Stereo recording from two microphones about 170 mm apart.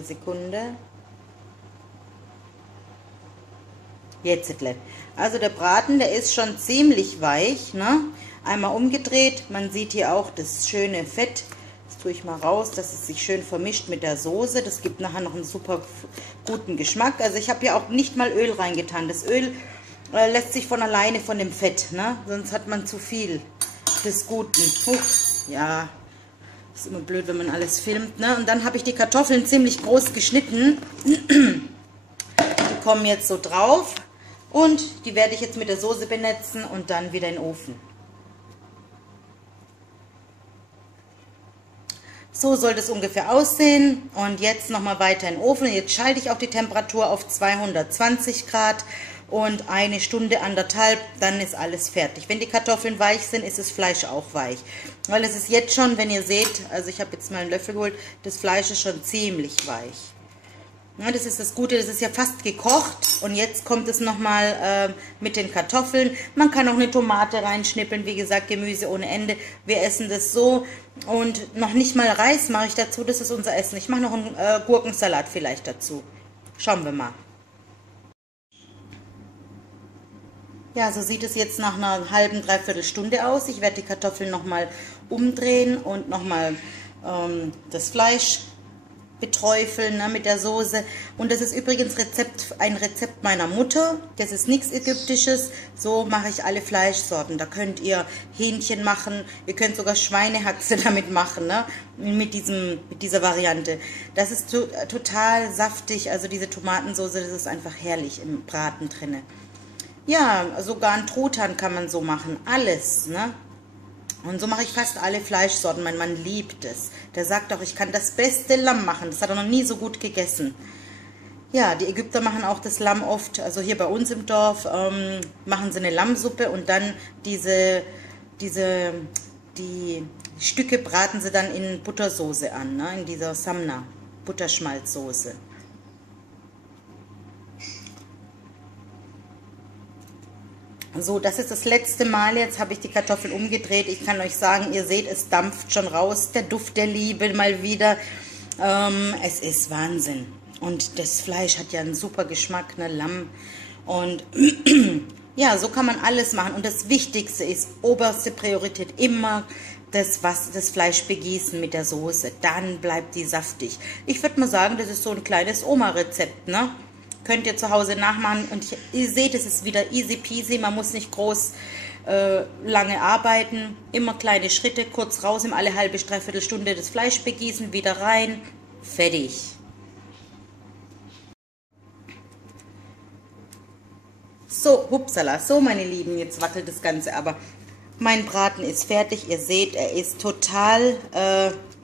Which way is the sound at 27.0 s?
30° right (ahead or behind).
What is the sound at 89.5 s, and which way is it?
A woman's voice, 15° right (ahead or behind).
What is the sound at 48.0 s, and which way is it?
A woman's voice, 5° right (ahead or behind).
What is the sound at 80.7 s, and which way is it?
A woman's voice, 20° right (ahead or behind).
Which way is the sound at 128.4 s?
15° right (ahead or behind).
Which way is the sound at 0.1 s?
10° left (ahead or behind).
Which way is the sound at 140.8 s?
20° right (ahead or behind).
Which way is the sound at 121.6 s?
15° right (ahead or behind).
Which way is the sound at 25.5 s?
20° right (ahead or behind).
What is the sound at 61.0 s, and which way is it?
A woman's voice, 5° right (ahead or behind).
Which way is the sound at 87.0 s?
25° right (ahead or behind).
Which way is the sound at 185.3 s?
10° left (ahead or behind).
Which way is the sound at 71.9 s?
15° right (ahead or behind).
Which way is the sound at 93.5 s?
25° right (ahead or behind).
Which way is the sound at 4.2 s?
15° left (ahead or behind).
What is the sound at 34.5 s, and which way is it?
Speech, 20° left (ahead or behind).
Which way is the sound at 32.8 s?
25° right (ahead or behind).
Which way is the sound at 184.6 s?
15° right (ahead or behind).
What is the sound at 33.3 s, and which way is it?
A woman's voice, 5° right (ahead or behind).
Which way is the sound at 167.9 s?
20° right (ahead or behind).